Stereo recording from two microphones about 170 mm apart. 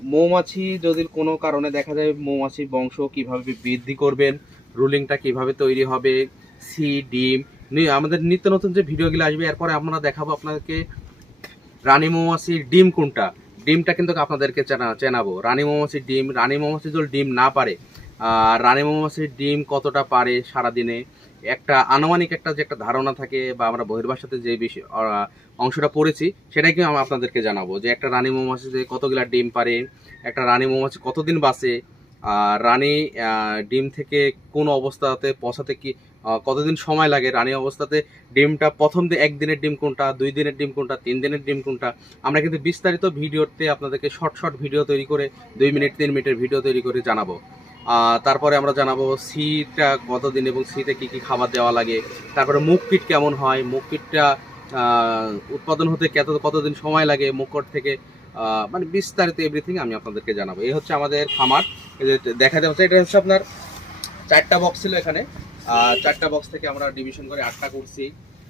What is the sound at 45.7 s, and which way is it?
Speech, centre (ahead or behind).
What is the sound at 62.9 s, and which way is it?
Speech, 55° left (ahead or behind).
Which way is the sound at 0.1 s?
5° right (ahead or behind).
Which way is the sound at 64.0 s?
50° left (ahead or behind).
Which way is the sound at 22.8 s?
5° right (ahead or behind).